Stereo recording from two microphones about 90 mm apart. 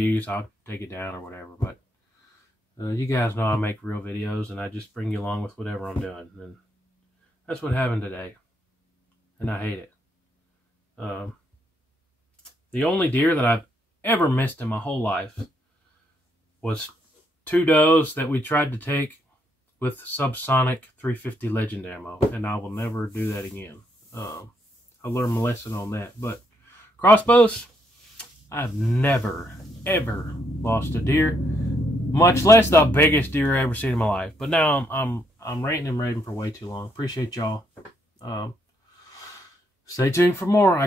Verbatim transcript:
use, I'll take it down or whatever. But uh, you guys know I make real videos, and I just bring you along with whatever I'm doing. And that's what happened today, and I hate it. Um, the only deer that I've ever missed in my whole life was two does that we tried to take with subsonic three fifty Legend ammo, and I will never do that again. Um, I learned my lesson on that. But crossbows, I've never, ever lost a deer, much less the biggest deer I ever seen in my life. But now I'm I'm I'm ranting and raving for way too long. Appreciate y'all. Um, stay tuned for more. I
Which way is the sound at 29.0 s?
25° left (ahead or behind).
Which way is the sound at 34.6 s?
20° left (ahead or behind).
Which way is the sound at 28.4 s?
30° left (ahead or behind).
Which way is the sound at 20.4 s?
20° left (ahead or behind).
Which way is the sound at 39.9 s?
35° left (ahead or behind).